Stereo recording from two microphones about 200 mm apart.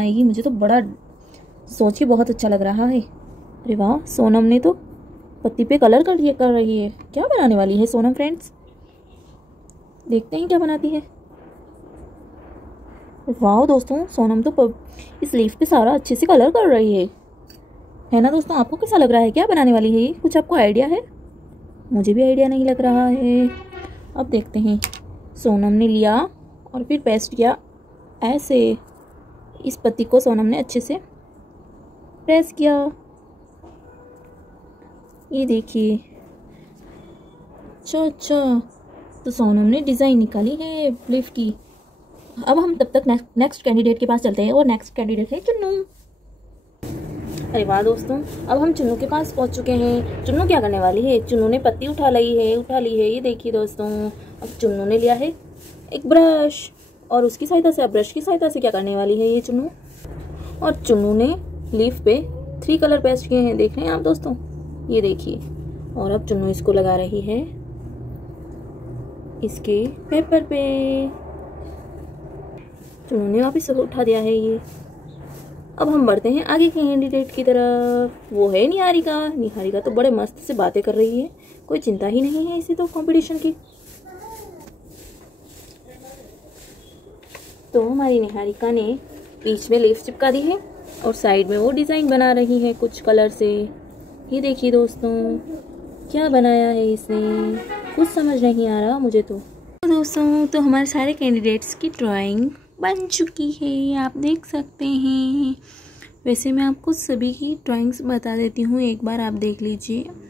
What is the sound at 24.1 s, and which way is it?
Speech, 25° right (ahead or behind).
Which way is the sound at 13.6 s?
5° left (ahead or behind).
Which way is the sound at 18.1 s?
30° right (ahead or behind).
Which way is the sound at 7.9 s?
10° right (ahead or behind).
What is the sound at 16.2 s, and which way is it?
A woman's voice, 15° right (ahead or behind).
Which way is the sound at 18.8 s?
15° right (ahead or behind).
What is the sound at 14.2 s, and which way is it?
A woman's voice, 5° right (ahead or behind).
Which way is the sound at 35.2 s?
10° right (ahead or behind).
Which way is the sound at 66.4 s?
15° left (ahead or behind).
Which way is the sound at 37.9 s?
25° left (ahead or behind).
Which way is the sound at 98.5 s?
25° left (ahead or behind).